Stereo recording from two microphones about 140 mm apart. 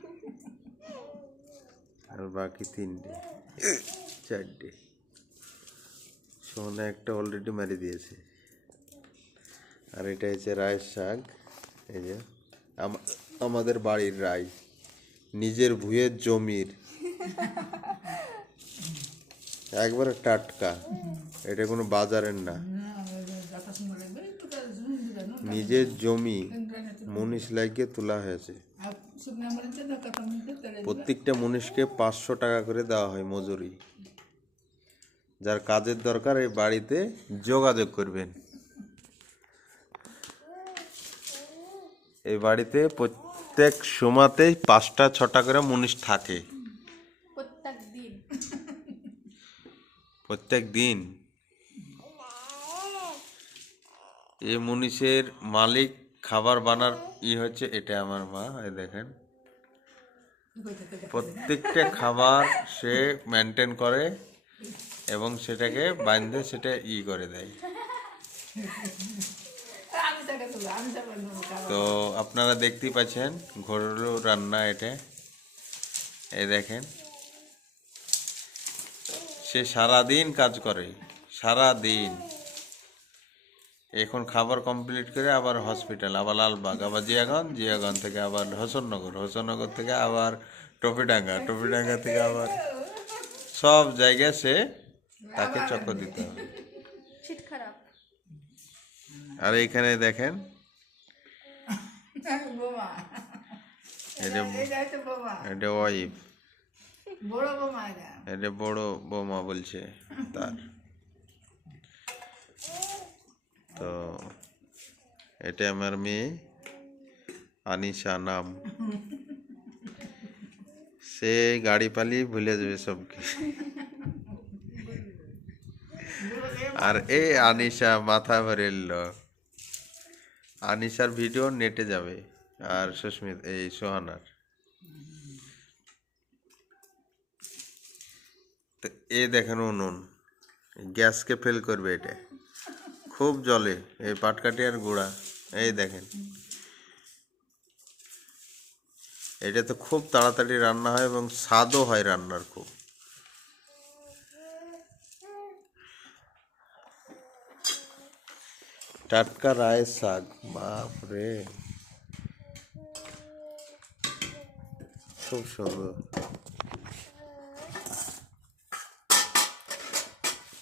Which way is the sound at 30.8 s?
5° left (ahead or behind).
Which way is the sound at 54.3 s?
10° left (ahead or behind).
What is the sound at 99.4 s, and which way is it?
Speech, 10° left (ahead or behind).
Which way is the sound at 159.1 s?
Centre (ahead or behind).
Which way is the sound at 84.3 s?
20° left (ahead or behind).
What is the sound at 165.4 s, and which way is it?
Speech, centre (ahead or behind).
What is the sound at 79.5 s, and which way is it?
Speech, 15° left (ahead or behind).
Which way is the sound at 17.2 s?
25° right (ahead or behind).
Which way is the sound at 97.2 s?
15° left (ahead or behind).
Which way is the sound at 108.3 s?
10° left (ahead or behind).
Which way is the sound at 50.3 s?
25° left (ahead or behind).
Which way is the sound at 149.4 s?
5° left (ahead or behind).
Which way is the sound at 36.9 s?
15° right (ahead or behind).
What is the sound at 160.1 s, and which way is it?
Speech, 5° left (ahead or behind).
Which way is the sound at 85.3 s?
20° left (ahead or behind).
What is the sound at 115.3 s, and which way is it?
Speech, 5° left (ahead or behind).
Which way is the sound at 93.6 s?
20° left (ahead or behind).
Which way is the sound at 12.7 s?
5° right (ahead or behind).